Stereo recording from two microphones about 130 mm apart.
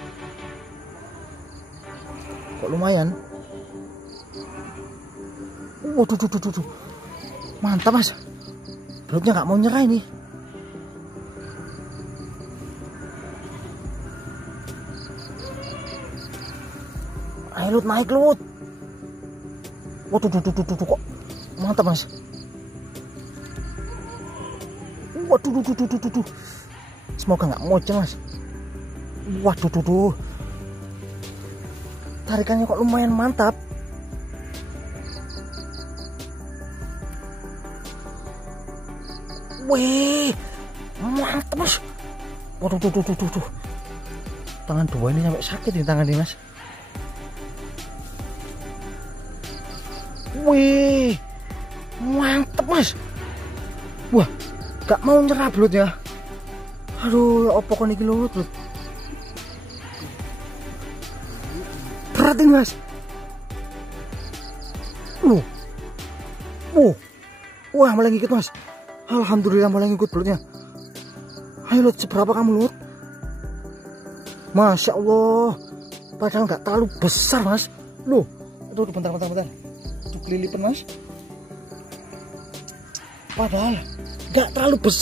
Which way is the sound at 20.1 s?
25° right (ahead or behind).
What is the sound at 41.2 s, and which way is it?
Music, 15° right (ahead or behind).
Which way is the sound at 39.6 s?
15° right (ahead or behind).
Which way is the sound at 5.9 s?
30° right (ahead or behind).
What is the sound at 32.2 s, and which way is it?
Speech, 30° right (ahead or behind).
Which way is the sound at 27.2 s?
25° right (ahead or behind).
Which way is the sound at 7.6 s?
25° right (ahead or behind).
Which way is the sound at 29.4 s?
25° right (ahead or behind).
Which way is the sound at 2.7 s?
30° right (ahead or behind).